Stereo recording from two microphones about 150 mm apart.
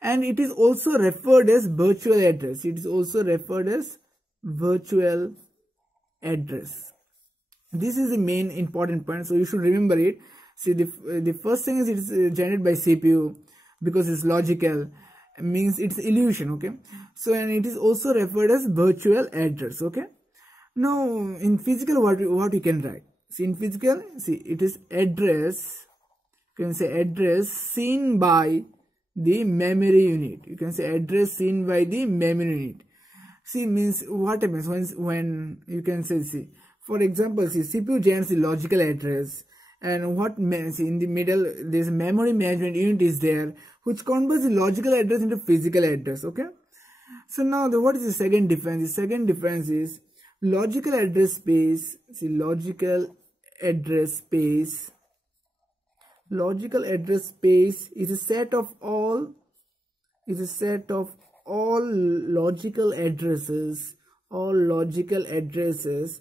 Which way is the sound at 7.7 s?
20° right (ahead or behind).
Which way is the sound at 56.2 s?
25° right (ahead or behind).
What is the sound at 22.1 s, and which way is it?
A woman's voice, 20° right (ahead or behind).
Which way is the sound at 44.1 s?
25° right (ahead or behind).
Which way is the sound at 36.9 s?
25° right (ahead or behind).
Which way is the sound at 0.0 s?
15° right (ahead or behind).